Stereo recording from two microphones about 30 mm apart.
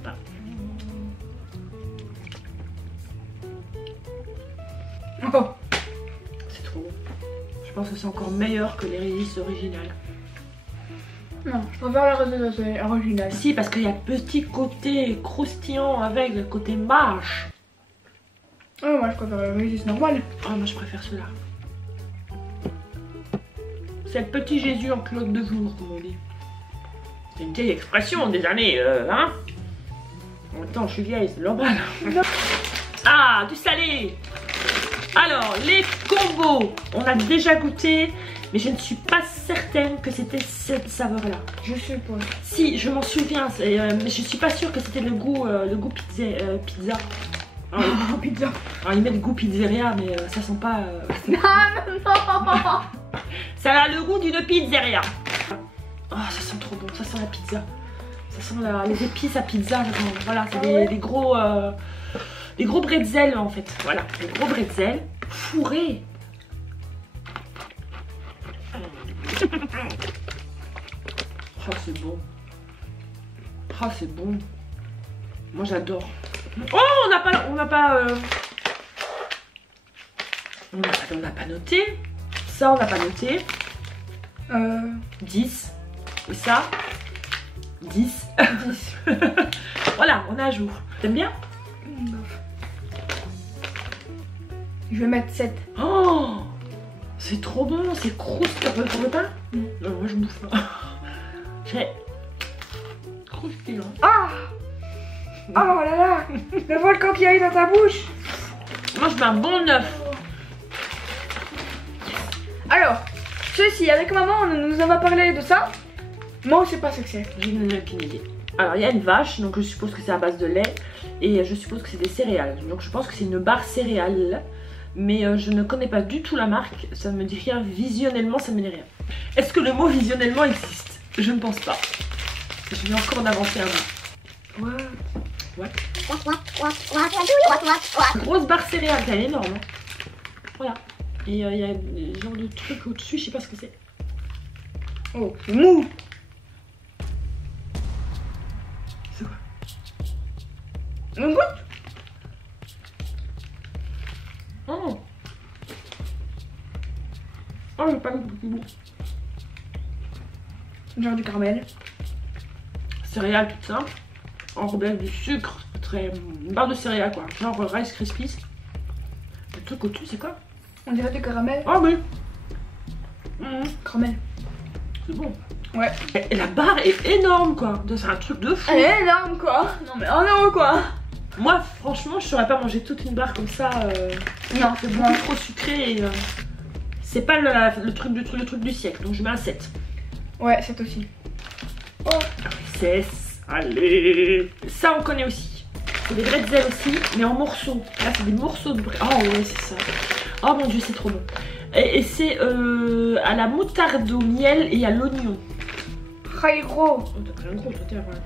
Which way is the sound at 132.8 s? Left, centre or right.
Centre.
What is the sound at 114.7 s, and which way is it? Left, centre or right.
Speech, centre.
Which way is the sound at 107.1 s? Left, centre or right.
Centre.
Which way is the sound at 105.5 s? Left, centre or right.
Centre.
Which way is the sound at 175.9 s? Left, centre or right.
Centre.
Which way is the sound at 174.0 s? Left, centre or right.
Centre.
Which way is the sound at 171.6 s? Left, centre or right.
Centre.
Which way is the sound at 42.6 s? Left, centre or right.
Centre.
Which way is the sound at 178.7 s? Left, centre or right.
Centre.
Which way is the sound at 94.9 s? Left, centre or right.
Centre.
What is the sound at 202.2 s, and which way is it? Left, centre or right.
Speech, centre.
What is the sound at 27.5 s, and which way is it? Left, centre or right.
Speech, centre.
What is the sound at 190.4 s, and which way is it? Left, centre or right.
Speech, centre.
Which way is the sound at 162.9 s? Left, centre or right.
Centre.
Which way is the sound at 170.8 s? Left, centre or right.
Centre.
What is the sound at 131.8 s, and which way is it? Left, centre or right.
Music, centre.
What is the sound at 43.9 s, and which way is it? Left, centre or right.
Speech, centre.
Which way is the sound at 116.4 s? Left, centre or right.
Centre.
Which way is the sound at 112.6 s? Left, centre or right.
Centre.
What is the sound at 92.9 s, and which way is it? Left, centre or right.
Music, centre.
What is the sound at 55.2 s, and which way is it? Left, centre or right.
Chopping, centre.